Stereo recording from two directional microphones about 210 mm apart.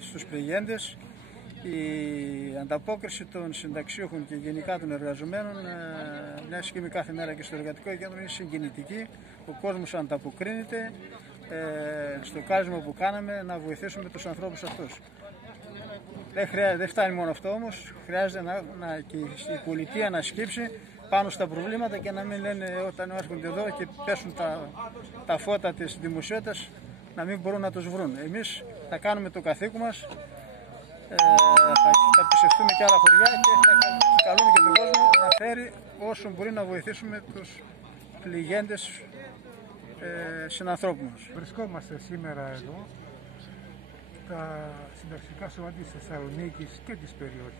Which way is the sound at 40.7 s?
5° left (ahead or behind).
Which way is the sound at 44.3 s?
5° left (ahead or behind).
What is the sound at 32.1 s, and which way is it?
Speech, 45° right (ahead or behind).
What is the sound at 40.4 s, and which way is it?
Speech, 5° right (ahead or behind).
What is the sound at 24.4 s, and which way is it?
A man's voice, 10° left (ahead or behind).